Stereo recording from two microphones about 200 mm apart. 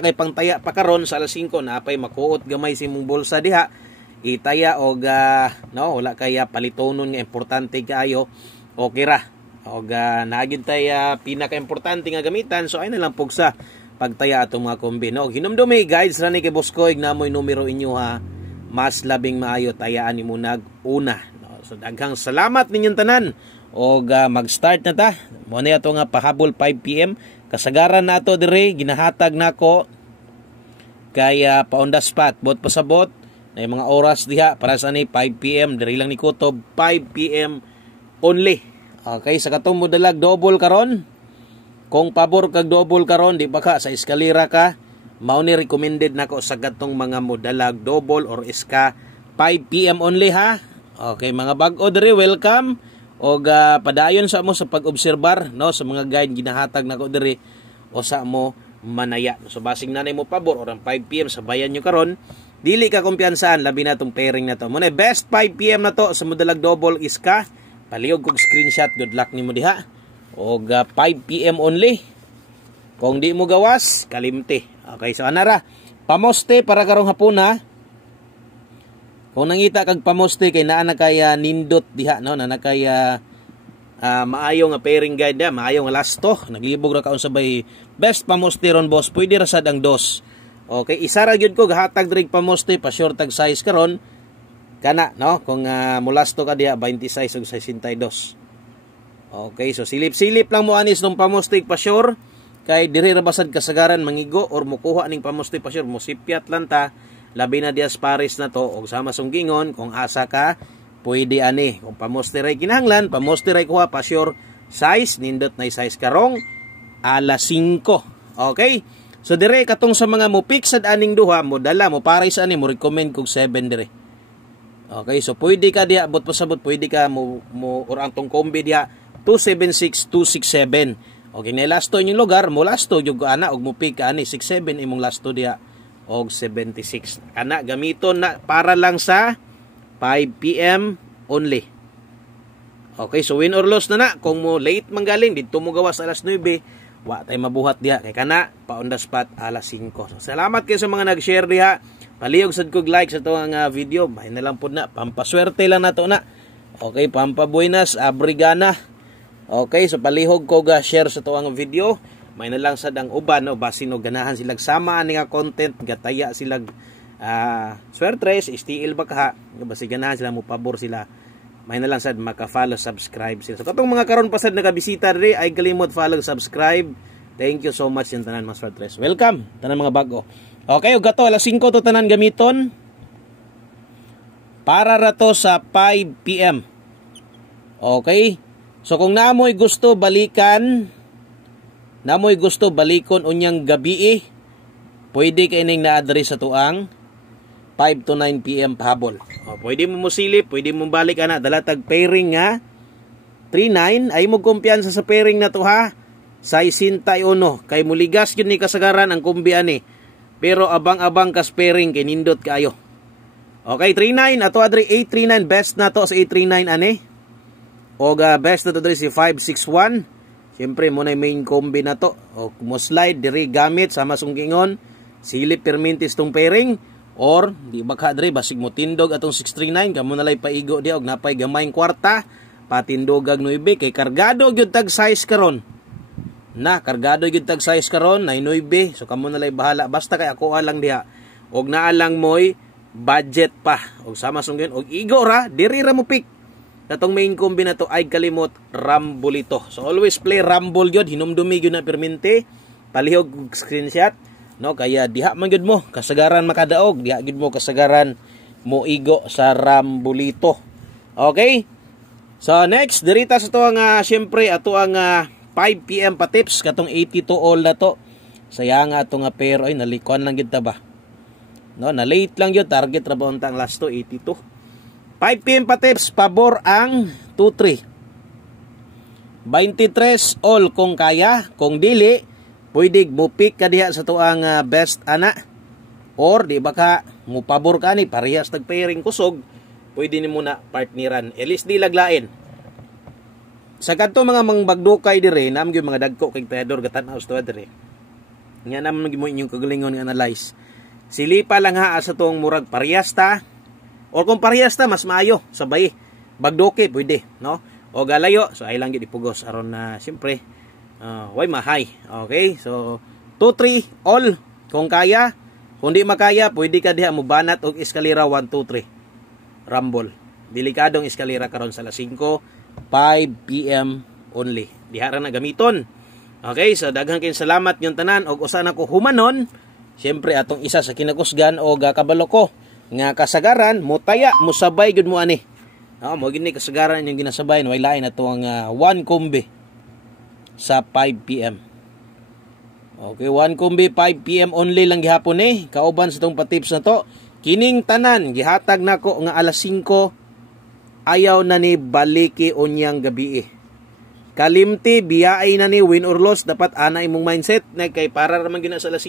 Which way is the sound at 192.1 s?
30° left (ahead or behind).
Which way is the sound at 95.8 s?
15° left (ahead or behind).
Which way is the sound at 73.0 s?
25° left (ahead or behind).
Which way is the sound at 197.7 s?
20° left (ahead or behind).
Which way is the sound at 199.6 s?
5° left (ahead or behind).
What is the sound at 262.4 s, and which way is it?
Speech, 25° left (ahead or behind).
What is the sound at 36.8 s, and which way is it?
A man's voice, 20° left (ahead or behind).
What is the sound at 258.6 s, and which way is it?
A man's voice, 30° left (ahead or behind).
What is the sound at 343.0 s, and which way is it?
Speech, 25° left (ahead or behind).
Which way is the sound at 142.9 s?
5° left (ahead or behind).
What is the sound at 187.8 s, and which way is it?
Speech, 30° left (ahead or behind).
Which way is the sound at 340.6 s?
30° left (ahead or behind).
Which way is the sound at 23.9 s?
35° left (ahead or behind).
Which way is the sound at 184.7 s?
30° left (ahead or behind).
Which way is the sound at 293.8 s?
20° left (ahead or behind).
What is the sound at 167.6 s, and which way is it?
Speech, 15° left (ahead or behind).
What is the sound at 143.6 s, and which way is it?
Speech, 5° left (ahead or behind).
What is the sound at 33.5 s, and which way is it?
Speech, 30° left (ahead or behind).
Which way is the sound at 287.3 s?
20° left (ahead or behind).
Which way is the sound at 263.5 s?
10° left (ahead or behind).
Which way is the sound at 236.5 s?
20° left (ahead or behind).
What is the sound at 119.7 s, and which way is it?
Speech, 25° left (ahead or behind).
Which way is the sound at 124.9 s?
20° left (ahead or behind).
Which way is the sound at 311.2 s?
10° left (ahead or behind).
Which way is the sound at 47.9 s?
10° left (ahead or behind).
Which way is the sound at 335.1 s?
5° left (ahead or behind).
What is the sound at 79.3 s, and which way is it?
A man's voice, 25° left (ahead or behind).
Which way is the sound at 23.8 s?
25° left (ahead or behind).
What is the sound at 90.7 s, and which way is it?
A man's voice, 15° left (ahead or behind).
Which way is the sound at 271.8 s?
30° left (ahead or behind).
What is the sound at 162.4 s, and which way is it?
Speech, centre (ahead or behind).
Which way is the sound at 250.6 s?
25° left (ahead or behind).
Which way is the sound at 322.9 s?
20° left (ahead or behind).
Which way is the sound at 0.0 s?
25° left (ahead or behind).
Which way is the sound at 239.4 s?
20° left (ahead or behind).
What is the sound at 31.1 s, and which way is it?
Speech, 35° left (ahead or behind).